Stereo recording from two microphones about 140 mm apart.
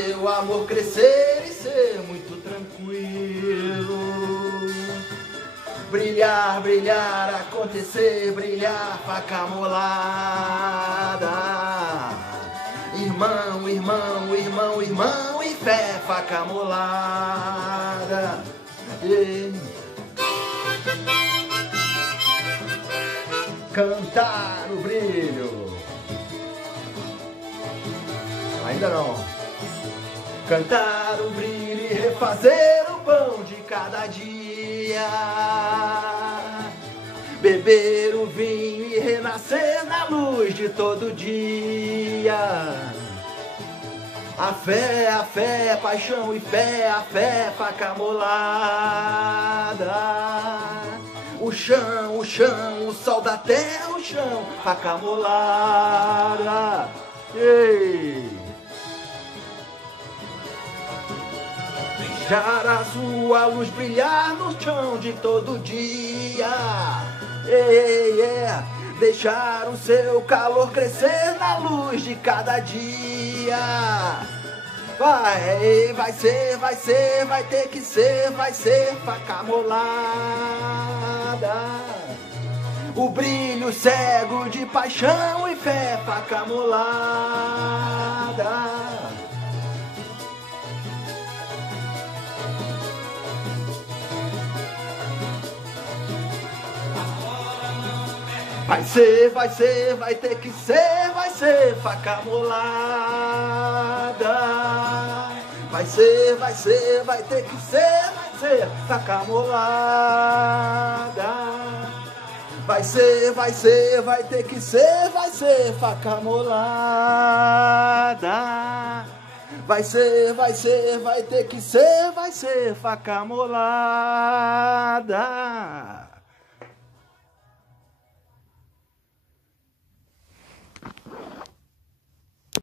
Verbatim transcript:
Meu amor crescer e ser muito tranquilo. Brilhar, brilhar, acontecer, brilhar, faca molada. Irmão, irmão, irmão, irmão e fé, faca molada. E... cantar no brilho. Ainda não. Cantar o brilho e refazer o pão de cada dia. Beber o vinho e renascer na luz de todo dia. A fé, a fé, paixão e fé, a fé, faca molada. O chão, o chão, o sol da terra, o chão, faca molada. Ei! Deixar a sua luz brilhar no chão de todo dia. Ei, yeah. Deixar o seu calor crescer na luz de cada dia. Vai, vai ser, vai ser, vai ter que ser, vai ser faca molada. O brilho cego de paixão e fé, faca molada. Vai ser, vai ser, vai ter que ser, vai ser faca molada. Vai ser, vai ser, vai ter que ser, vai ser faca molada. Vai ser, vai ser, vai ter que ser, vai ser faca molada. Vai ser, vai ser, vai ter que ser, vai ser faca molada.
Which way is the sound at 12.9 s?
10° left (ahead or behind).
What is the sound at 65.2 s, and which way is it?
Speech, 10° right (ahead or behind).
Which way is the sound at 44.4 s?
15° right (ahead or behind).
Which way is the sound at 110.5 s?
15° right (ahead or behind).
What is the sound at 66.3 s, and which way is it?
Speech, 10° right (ahead or behind).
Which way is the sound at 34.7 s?
5° right (ahead or behind).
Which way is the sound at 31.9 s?
10° left (ahead or behind).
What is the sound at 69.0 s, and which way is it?
Music, 15° right (ahead or behind).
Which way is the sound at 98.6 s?
Centre (ahead or behind).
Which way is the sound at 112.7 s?
15° right (ahead or behind).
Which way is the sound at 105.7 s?
20° right (ahead or behind).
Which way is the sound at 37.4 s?
5° right (ahead or behind).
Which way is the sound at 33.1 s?
10° left (ahead or behind).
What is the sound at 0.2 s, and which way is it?
Music, 10° left (ahead or behind).